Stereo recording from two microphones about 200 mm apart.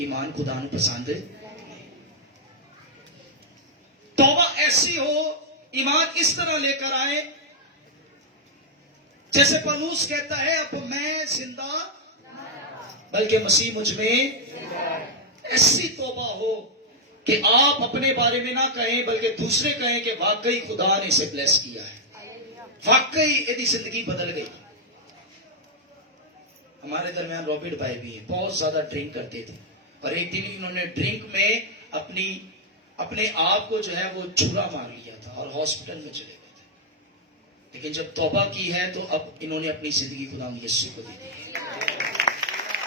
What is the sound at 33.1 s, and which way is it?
Speech, 55° right (ahead or behind).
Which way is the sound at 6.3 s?
55° right (ahead or behind).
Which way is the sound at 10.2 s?
55° right (ahead or behind).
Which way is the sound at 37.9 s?
55° right (ahead or behind).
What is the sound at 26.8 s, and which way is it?
Speech, 55° right (ahead or behind).